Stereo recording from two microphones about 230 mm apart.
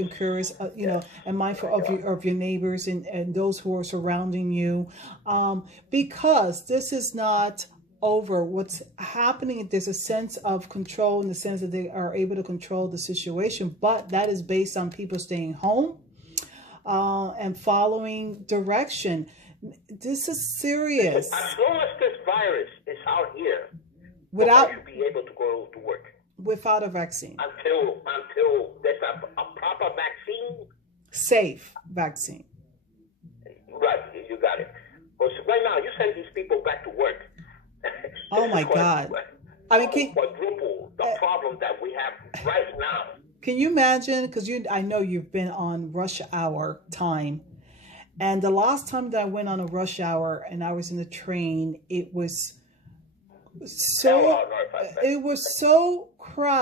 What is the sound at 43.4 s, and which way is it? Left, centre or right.
Speech, right.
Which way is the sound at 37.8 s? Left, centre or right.
Left.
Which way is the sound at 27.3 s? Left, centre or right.
Left.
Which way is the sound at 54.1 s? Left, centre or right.
Left.